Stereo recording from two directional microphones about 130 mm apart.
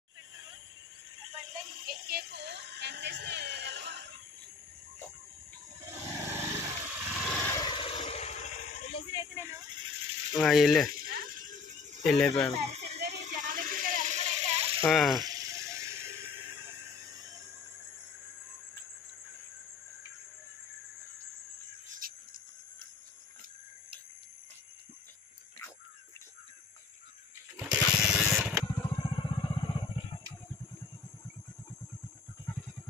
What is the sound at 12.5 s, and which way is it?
Vehicle, 55° right (ahead or behind).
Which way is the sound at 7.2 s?
15° left (ahead or behind).